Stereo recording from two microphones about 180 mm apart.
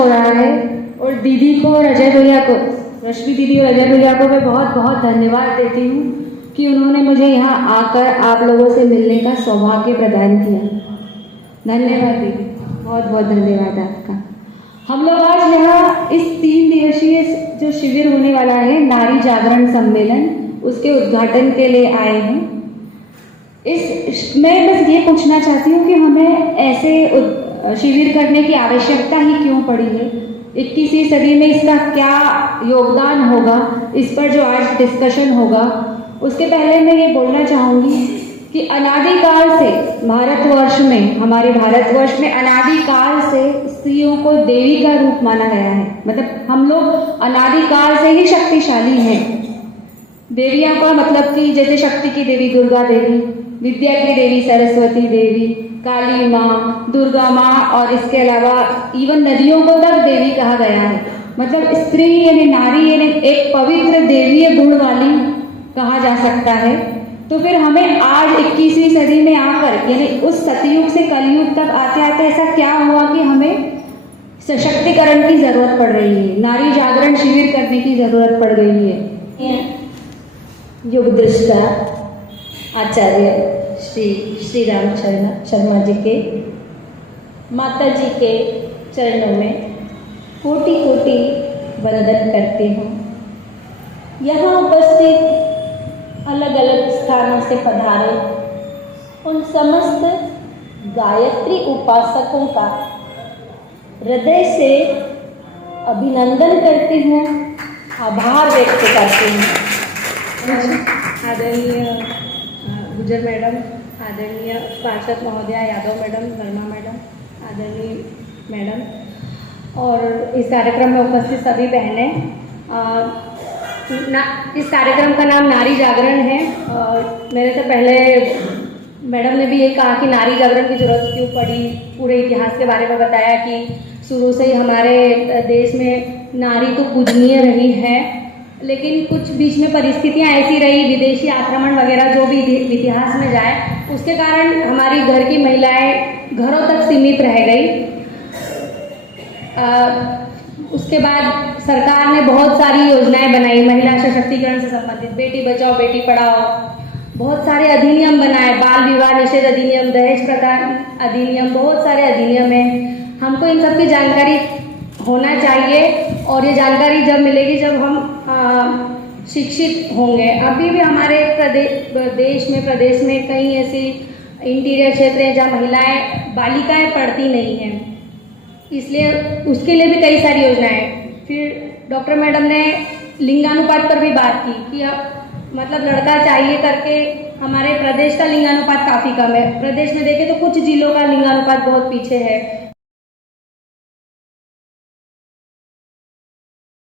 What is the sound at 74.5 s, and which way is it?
A woman's voice, 35° left (ahead or behind).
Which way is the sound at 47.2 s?
35° left (ahead or behind).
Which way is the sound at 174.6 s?
45° left (ahead or behind).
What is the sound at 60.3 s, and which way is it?
A woman's voice, 35° left (ahead or behind).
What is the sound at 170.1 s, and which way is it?
A woman's voice, 50° left (ahead or behind).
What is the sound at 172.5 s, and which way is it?
A woman's voice, 50° left (ahead or behind).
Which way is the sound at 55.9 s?
35° left (ahead or behind).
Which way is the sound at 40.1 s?
35° left (ahead or behind).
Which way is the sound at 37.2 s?
35° left (ahead or behind).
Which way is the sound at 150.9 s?
45° left (ahead or behind).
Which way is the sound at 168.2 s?
50° left (ahead or behind).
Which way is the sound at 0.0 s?
40° left (ahead or behind).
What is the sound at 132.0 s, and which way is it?
A woman's voice, 45° left (ahead or behind).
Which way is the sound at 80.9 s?
40° left (ahead or behind).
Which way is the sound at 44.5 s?
35° left (ahead or behind).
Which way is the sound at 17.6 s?
35° left (ahead or behind).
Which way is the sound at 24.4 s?
35° left (ahead or behind).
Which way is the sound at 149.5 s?
45° left (ahead or behind).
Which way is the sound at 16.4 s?
40° left (ahead or behind).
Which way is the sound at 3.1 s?
35° left (ahead or behind).